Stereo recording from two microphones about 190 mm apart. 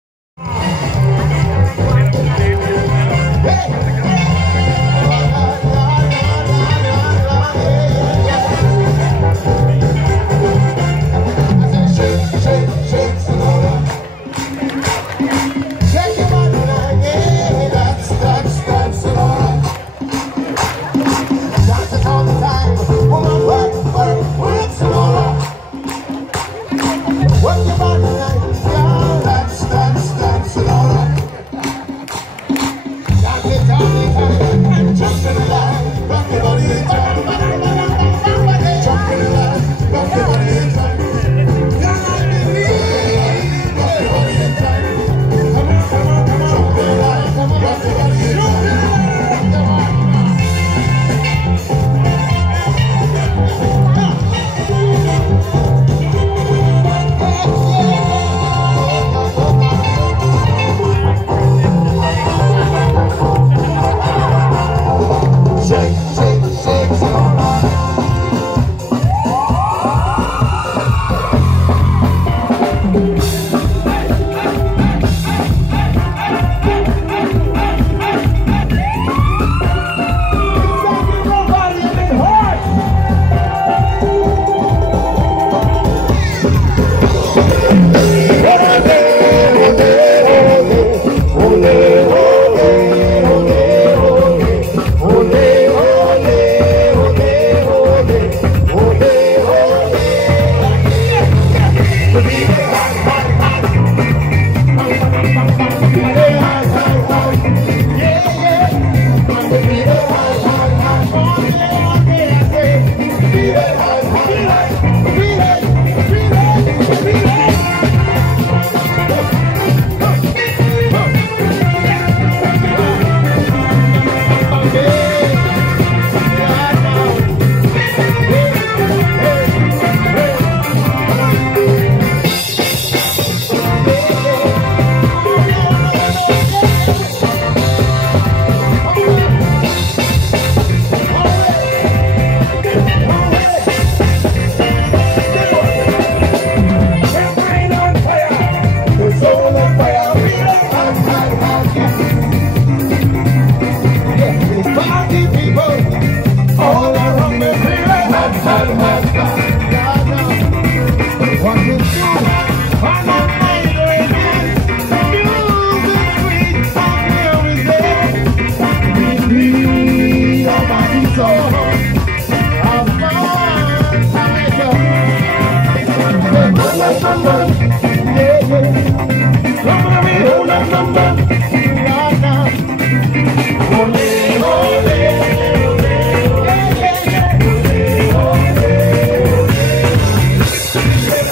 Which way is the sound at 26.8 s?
15° right (ahead or behind).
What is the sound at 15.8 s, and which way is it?
Music, 50° right (ahead or behind).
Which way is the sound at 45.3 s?
50° right (ahead or behind).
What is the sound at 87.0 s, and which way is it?
Music, 40° right (ahead or behind).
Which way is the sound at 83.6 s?
20° right (ahead or behind).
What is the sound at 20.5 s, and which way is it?
Music, 15° right (ahead or behind).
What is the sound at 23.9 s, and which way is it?
Music, 15° right (ahead or behind).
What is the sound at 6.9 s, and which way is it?
Music, 40° right (ahead or behind).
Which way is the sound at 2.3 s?
50° right (ahead or behind).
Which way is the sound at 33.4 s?
35° right (ahead or behind).